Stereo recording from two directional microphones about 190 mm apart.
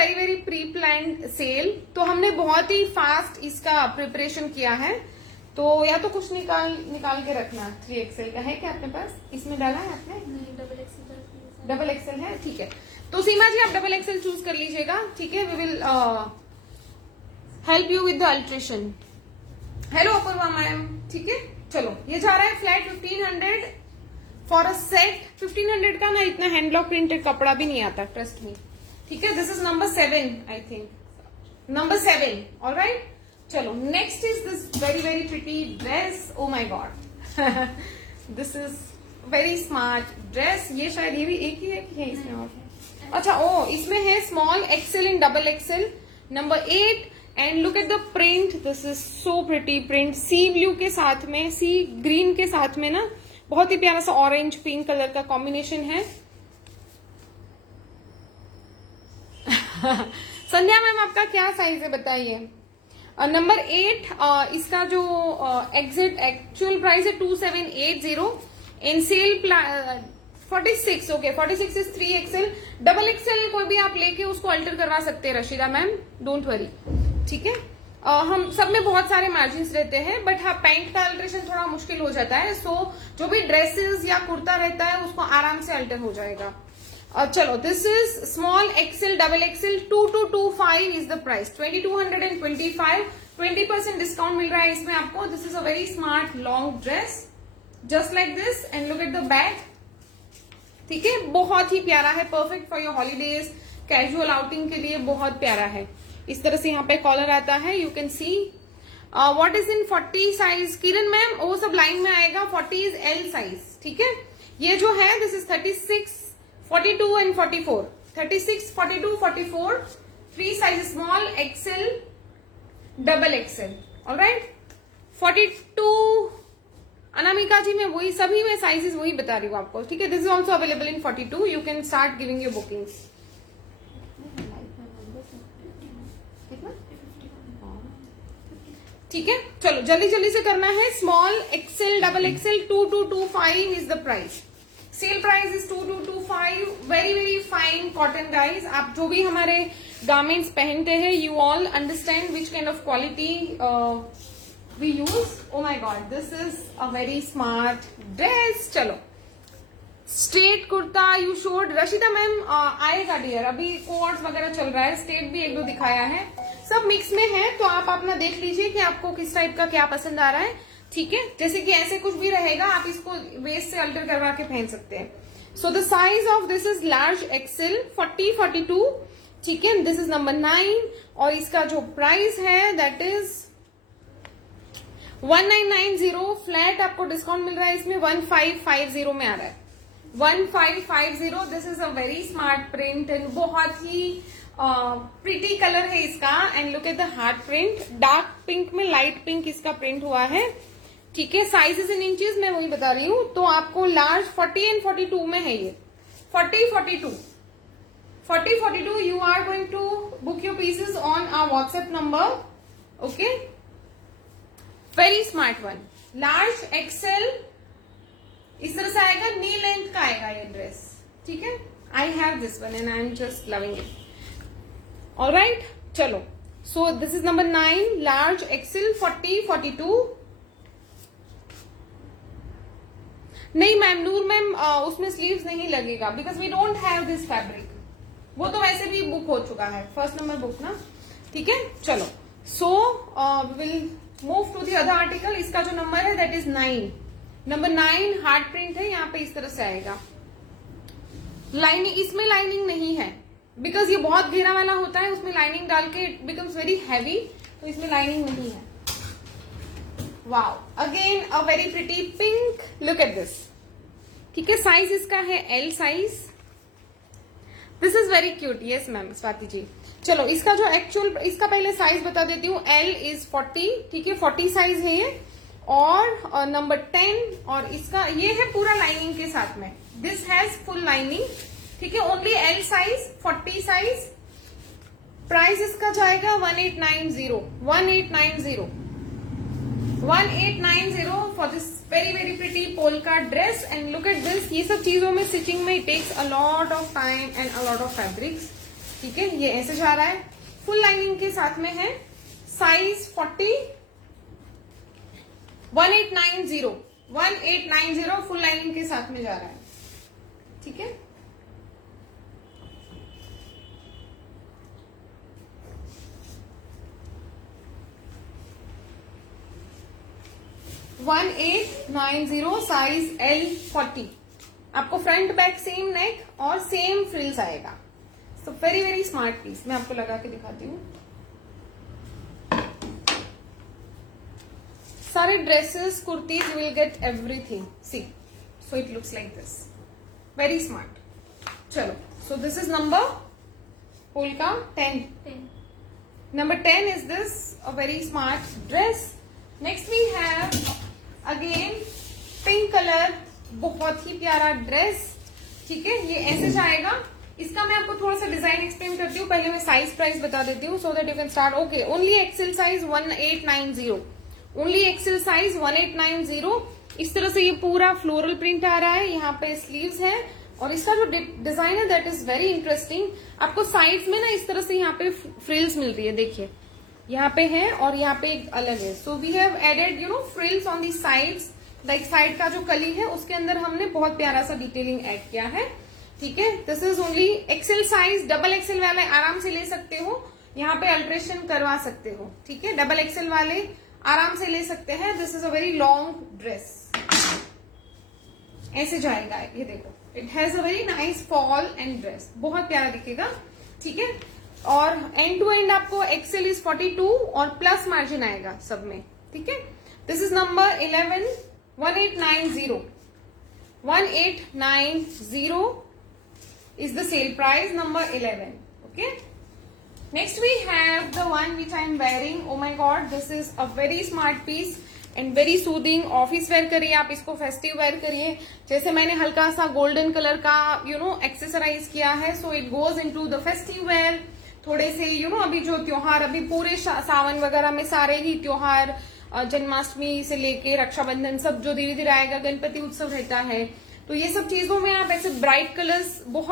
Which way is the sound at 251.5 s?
20° right (ahead or behind).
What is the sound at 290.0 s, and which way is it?
A woman's voice, 15° right (ahead or behind).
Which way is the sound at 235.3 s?
20° right (ahead or behind).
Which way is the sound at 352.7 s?
15° right (ahead or behind).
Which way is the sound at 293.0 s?
15° right (ahead or behind).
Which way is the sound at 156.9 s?
10° right (ahead or behind).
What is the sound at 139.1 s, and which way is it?
A woman's voice, 20° right (ahead or behind).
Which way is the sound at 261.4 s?
20° right (ahead or behind).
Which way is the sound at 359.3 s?
15° right (ahead or behind).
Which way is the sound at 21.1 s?
15° right (ahead or behind).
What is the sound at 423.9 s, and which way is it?
A woman's voice, 15° right (ahead or behind).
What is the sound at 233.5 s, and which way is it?
A woman's voice, 25° right (ahead or behind).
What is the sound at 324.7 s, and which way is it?
A woman's voice, 20° right (ahead or behind).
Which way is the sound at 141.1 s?
25° right (ahead or behind).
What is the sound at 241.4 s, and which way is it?
A woman's voice, 25° right (ahead or behind).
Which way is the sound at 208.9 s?
10° right (ahead or behind).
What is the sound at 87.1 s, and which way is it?
A woman's voice, 20° right (ahead or behind).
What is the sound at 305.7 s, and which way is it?
A woman's voice, 20° right (ahead or behind).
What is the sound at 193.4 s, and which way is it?
A woman's voice, 15° right (ahead or behind).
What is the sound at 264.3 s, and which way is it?
A woman's voice, 25° right (ahead or behind).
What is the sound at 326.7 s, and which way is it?
A woman's voice, 20° right (ahead or behind).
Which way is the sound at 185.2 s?
25° right (ahead or behind).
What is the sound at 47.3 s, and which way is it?
A woman's voice, 25° right (ahead or behind).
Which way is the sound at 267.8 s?
20° right (ahead or behind).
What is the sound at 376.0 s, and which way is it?
A woman's voice, 30° right (ahead or behind).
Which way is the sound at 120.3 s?
15° right (ahead or behind).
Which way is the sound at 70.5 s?
20° right (ahead or behind).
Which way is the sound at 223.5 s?
20° right (ahead or behind).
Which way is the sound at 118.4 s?
15° right (ahead or behind).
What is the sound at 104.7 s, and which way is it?
A woman's voice, 20° right (ahead or behind).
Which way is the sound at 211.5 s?
10° right (ahead or behind).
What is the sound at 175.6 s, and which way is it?
A woman's voice, 20° right (ahead or behind).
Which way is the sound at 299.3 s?
20° right (ahead or behind).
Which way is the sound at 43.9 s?
20° right (ahead or behind).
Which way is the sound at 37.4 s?
20° right (ahead or behind).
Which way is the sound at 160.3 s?
20° right (ahead or behind).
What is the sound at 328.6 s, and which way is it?
A woman's voice, 20° right (ahead or behind).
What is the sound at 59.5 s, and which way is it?
A woman's voice, 25° right (ahead or behind).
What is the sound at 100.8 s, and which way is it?
A woman's voice, 25° right (ahead or behind).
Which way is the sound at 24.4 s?
20° right (ahead or behind).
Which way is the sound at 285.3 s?
15° right (ahead or behind).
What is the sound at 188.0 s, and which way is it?
A woman's voice, 25° right (ahead or behind).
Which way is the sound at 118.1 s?
20° right (ahead or behind).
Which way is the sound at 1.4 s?
20° right (ahead or behind).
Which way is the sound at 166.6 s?
15° right (ahead or behind).